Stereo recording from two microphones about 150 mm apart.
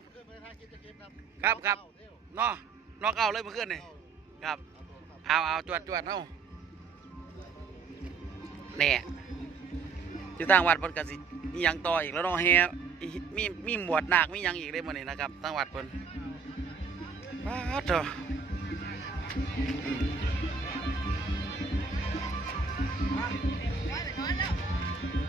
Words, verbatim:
ครับครับเนาะนอกเอาเลยเมื่อคืนนี่ครับเอาเอาจวดจวดเนาะเนี่ยที่ทางวัดเพิ่นก็สิมีหยังต่ออีกแล้วเนาะแฮมีมีหมวดนาคมีหยังอีกได้มื้อนี้นะครับทางวัดเพิ่นป๊าดเถอะ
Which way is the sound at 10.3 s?
10° left (ahead or behind).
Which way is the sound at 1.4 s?
15° right (ahead or behind).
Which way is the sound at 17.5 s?
5° left (ahead or behind).